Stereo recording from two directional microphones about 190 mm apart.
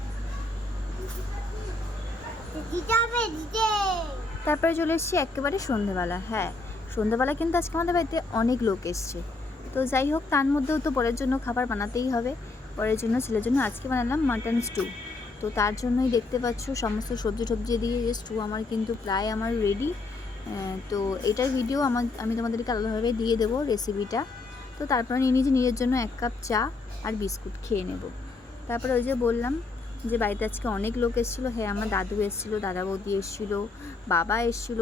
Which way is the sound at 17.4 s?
20° left (ahead or behind).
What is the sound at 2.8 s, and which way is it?
A child's voice, 10° left (ahead or behind).